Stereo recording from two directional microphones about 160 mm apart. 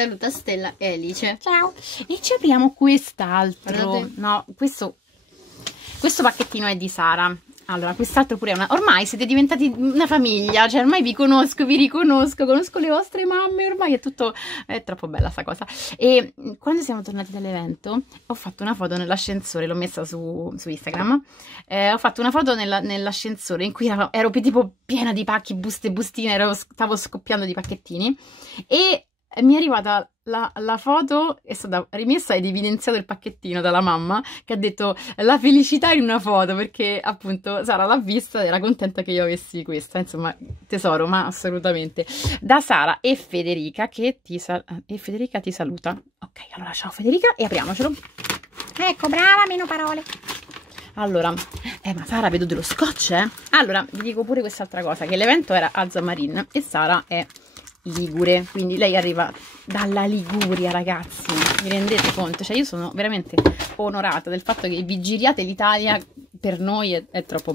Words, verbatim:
Saluta Stella e Alice. Ciao. E ci apriamo quest'altro. No, questo questo pacchettino è di Sara. Allora, quest'altro pure è una... Ormai siete diventati una famiglia, cioè ormai vi conosco, vi riconosco, conosco le vostre mamme, ormai è tutto... È troppo bella sta cosa. E quando siamo tornati dall'evento ho fatto una foto nell'ascensore, l'ho messa su, su Instagram, eh, ho fatto una foto nell'ascensore in cui ero, ero tipo piena di pacchi, buste, bustine, ero, stavo scoppiando di pacchettini e mi è arrivata la, la foto, è stata rimessa ed evidenziato il pacchettino dalla mamma che ha detto la felicità in una foto, perché appunto Sara l'ha vista ed era contenta che io avessi questa, insomma tesoro, ma assolutamente, da Sara e Federica che ti, e Federica ti saluta. Ok, allora ciao Federica e apriamocelo. Ecco, brava, meno parole. Allora, eh ma Sara vedo dello scotch, eh? Allora, vi dico pure quest'altra cosa, che l'evento era a Zamarin e Sara è ligure, quindi lei arriva dalla Liguria, ragazzi, vi rendete conto? Cioè io sono veramente onorata del fatto che vi giriate l'Italia, per noi è, è troppo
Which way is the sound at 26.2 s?
15° left (ahead or behind).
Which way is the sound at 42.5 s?
5° left (ahead or behind).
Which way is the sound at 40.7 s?
10° left (ahead or behind).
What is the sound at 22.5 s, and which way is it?
Speech, centre (ahead or behind).